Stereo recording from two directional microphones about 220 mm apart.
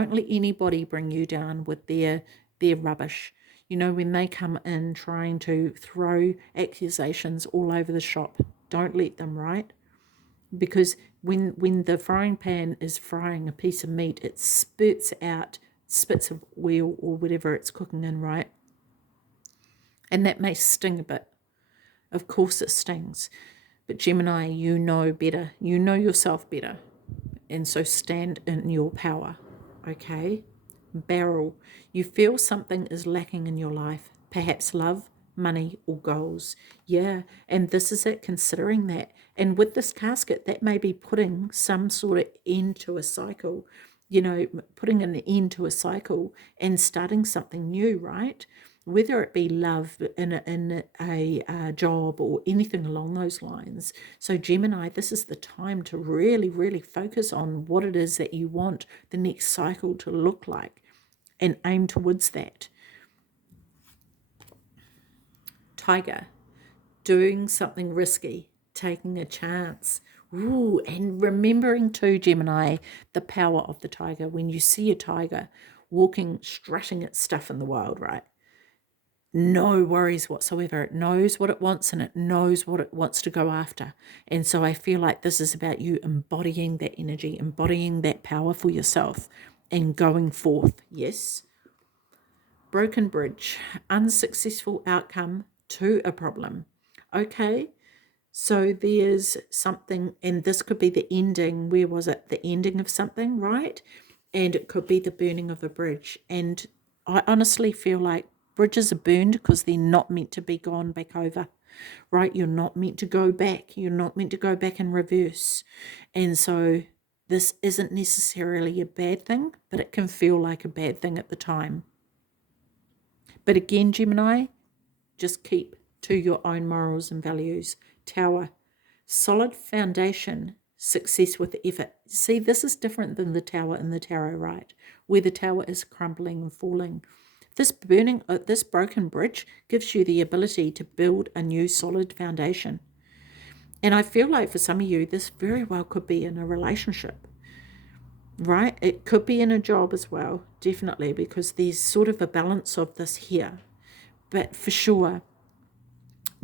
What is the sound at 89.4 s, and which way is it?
Speech, 50° right (ahead or behind).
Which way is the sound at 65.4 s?
50° right (ahead or behind).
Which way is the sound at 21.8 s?
45° right (ahead or behind).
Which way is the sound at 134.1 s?
45° right (ahead or behind).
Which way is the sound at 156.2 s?
50° right (ahead or behind).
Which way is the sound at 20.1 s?
50° right (ahead or behind).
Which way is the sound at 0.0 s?
50° right (ahead or behind).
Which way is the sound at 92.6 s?
50° right (ahead or behind).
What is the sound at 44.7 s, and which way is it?
Speech, 50° right (ahead or behind).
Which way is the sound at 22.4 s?
50° right (ahead or behind).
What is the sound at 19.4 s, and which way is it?
Clicking, 50° right (ahead or behind).